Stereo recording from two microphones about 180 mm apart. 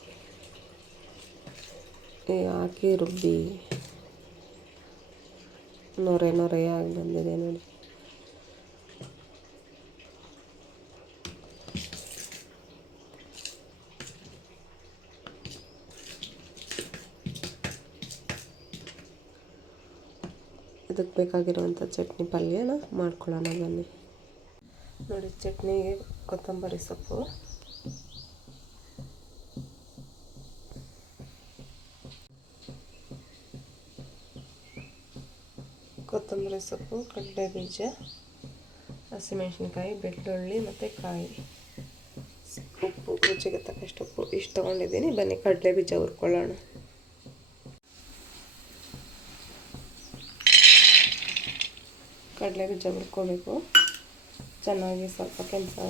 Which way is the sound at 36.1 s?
Centre (ahead or behind).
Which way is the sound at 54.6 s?
10° right (ahead or behind).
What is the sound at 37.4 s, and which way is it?
Speech, centre (ahead or behind).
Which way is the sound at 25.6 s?
Centre (ahead or behind).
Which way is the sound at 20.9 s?
20° right (ahead or behind).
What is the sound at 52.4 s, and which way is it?
Speech, centre (ahead or behind).